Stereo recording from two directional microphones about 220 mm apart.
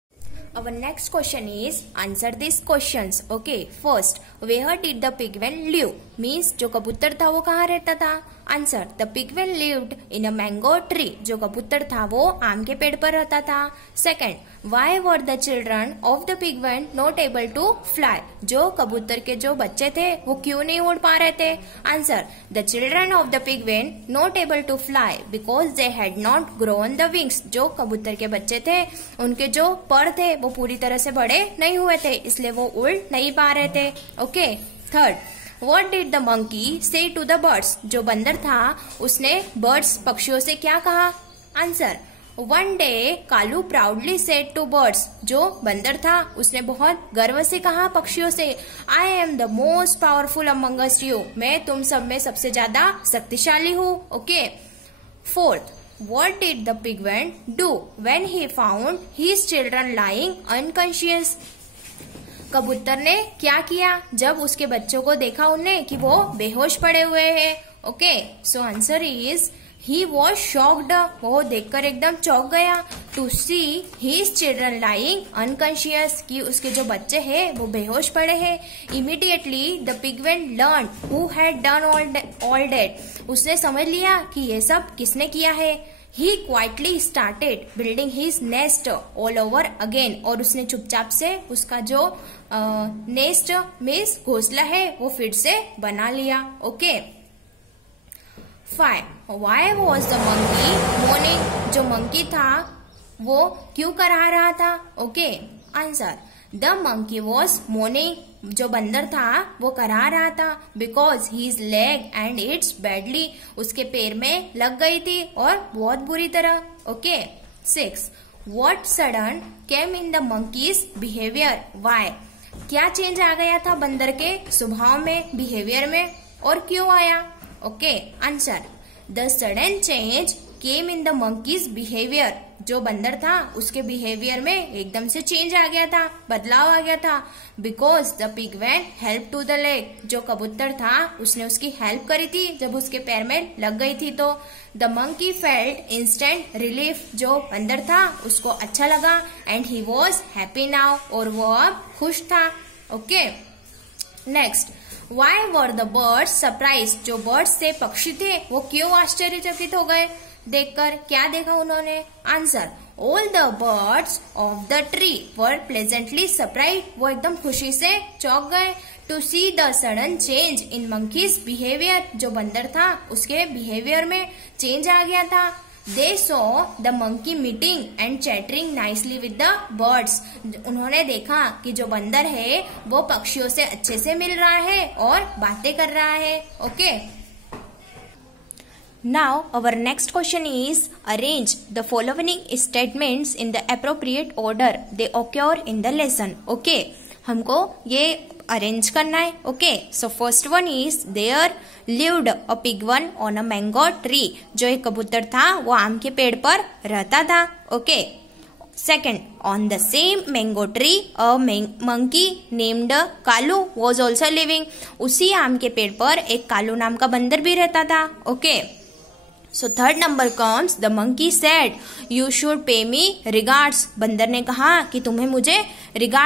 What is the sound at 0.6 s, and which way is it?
A woman's voice, 40° right (ahead or behind).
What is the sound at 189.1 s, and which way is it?
A woman's voice, centre (ahead or behind).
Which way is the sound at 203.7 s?
Centre (ahead or behind).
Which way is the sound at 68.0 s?
45° right (ahead or behind).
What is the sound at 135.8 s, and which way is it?
A woman's voice, 45° right (ahead or behind).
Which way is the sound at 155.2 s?
45° right (ahead or behind).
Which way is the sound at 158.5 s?
45° right (ahead or behind).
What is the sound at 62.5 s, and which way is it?
A woman's voice, 45° right (ahead or behind).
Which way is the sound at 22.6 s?
45° right (ahead or behind).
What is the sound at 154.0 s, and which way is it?
Music, 45° right (ahead or behind).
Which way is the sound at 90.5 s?
45° right (ahead or behind).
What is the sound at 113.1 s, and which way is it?
A woman's voice, 45° right (ahead or behind).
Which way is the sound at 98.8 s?
45° right (ahead or behind).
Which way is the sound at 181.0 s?
45° right (ahead or behind).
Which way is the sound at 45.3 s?
45° right (ahead or behind).